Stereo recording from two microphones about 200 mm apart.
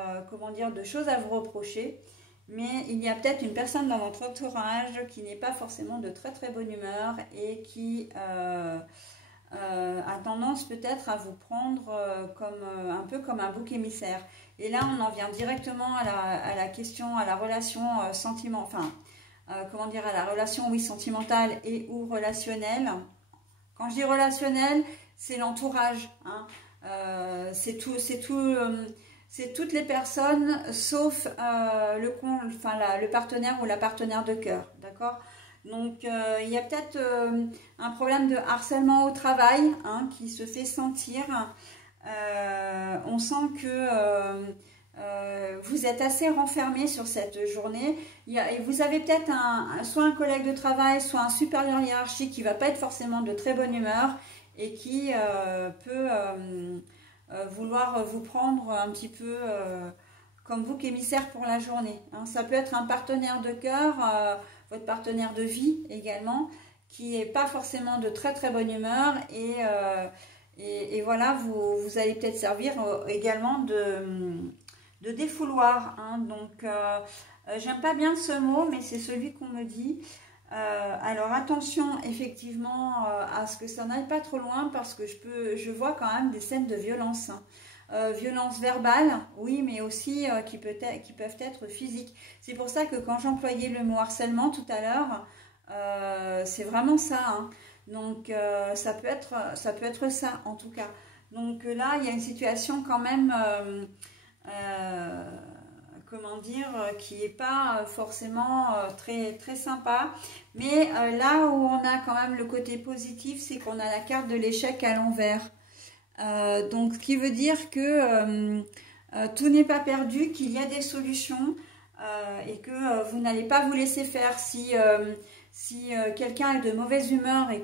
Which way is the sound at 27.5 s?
55° right (ahead or behind).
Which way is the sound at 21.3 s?
50° right (ahead or behind).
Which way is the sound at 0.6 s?
50° right (ahead or behind).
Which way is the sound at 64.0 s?
50° right (ahead or behind).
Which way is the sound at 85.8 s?
50° right (ahead or behind).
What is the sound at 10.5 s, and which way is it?
A woman's voice, 50° right (ahead or behind).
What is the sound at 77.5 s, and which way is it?
Speech, 45° right (ahead or behind).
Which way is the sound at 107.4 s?
50° right (ahead or behind).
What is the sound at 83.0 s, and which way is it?
Speech, 55° right (ahead or behind).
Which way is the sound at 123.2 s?
50° right (ahead or behind).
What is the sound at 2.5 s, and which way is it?
A woman's voice, 50° right (ahead or behind).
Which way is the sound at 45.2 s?
50° right (ahead or behind).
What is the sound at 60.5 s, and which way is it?
Speech, 50° right (ahead or behind).